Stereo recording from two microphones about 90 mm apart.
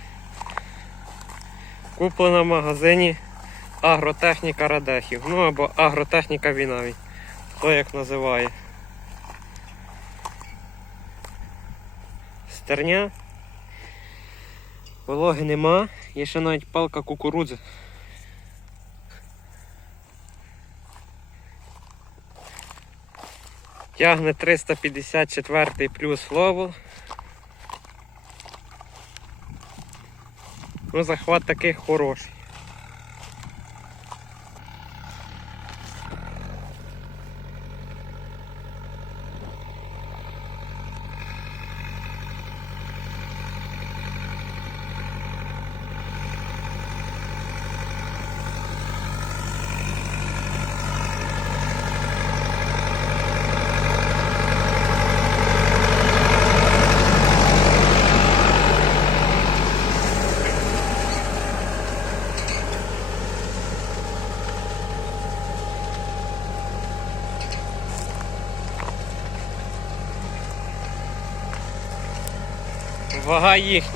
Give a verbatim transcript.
Куплена в магазині Агротехніка Радехів. Ну або Агротехніка Вінаві. Хто як називає. Стерня. Вологи нема. Є ще навіть палка кукурудзи. Тягне триста п'ятдесят четвертий плюс фловол. Ну, захват такий хороший. Вага їхня.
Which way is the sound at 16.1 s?
5° right (ahead or behind).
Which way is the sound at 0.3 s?
5° right (ahead or behind).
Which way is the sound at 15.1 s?
15° right (ahead or behind).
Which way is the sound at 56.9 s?
30° left (ahead or behind).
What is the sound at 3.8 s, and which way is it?
Speech, 20° right (ahead or behind).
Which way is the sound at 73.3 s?
10° right (ahead or behind).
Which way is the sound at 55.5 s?
5° right (ahead or behind).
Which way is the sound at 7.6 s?
35° right (ahead or behind).